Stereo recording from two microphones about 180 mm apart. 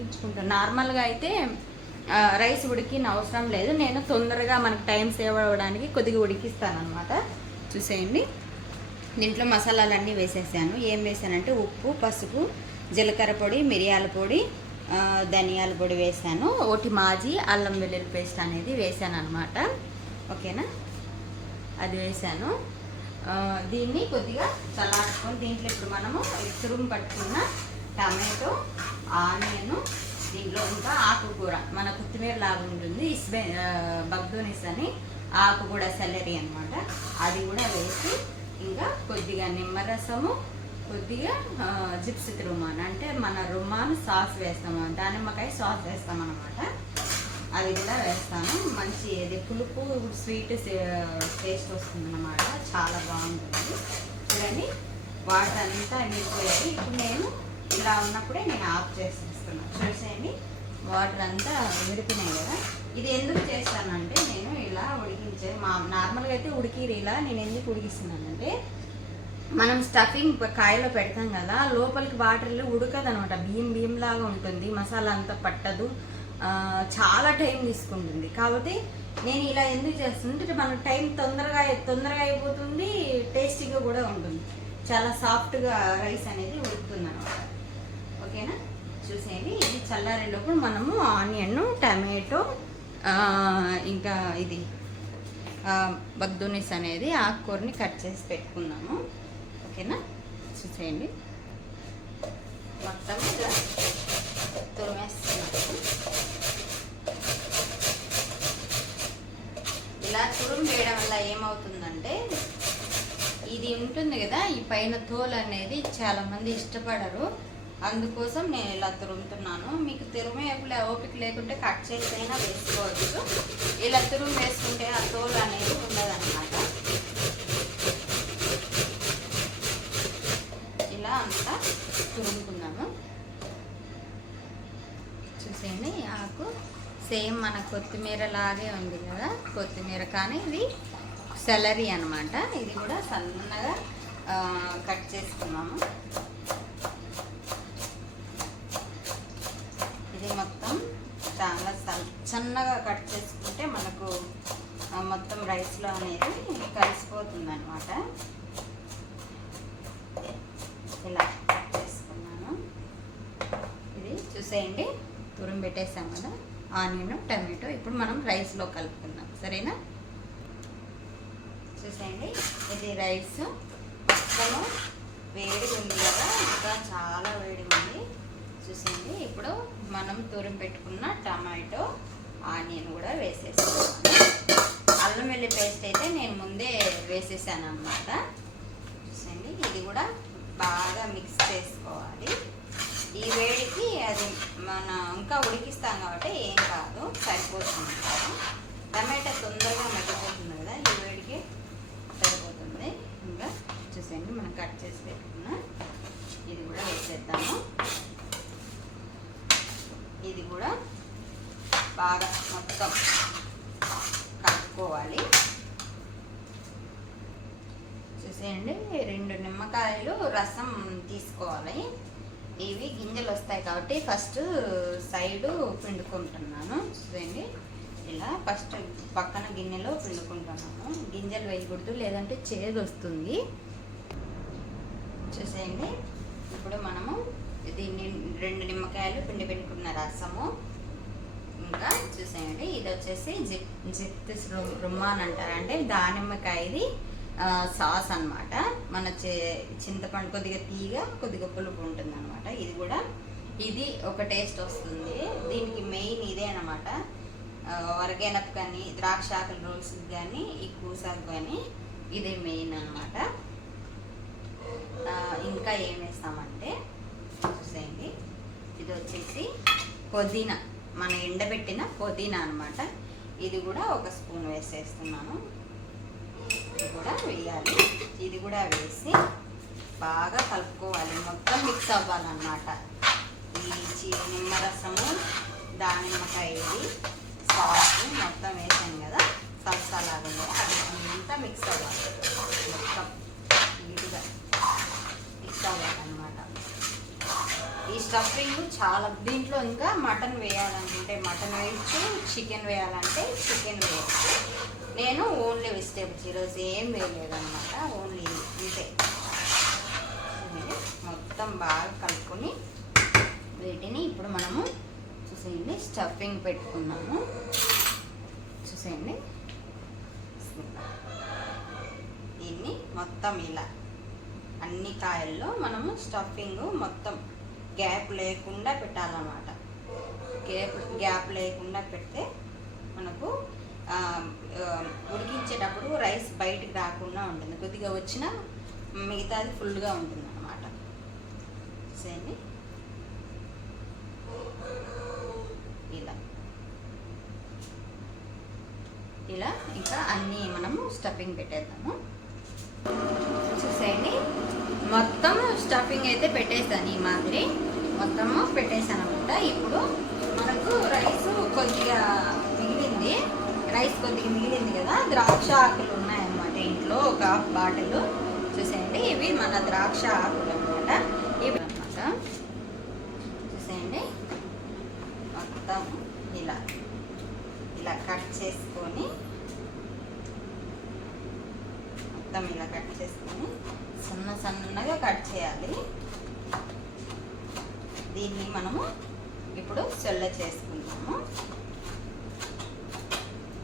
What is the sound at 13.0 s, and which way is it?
A woman's voice, 50° right (ahead or behind).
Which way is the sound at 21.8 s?
10° right (ahead or behind).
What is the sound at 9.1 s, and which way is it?
A woman's voice, 55° right (ahead or behind).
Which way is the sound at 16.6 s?
20° right (ahead or behind).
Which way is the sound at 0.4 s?
Centre (ahead or behind).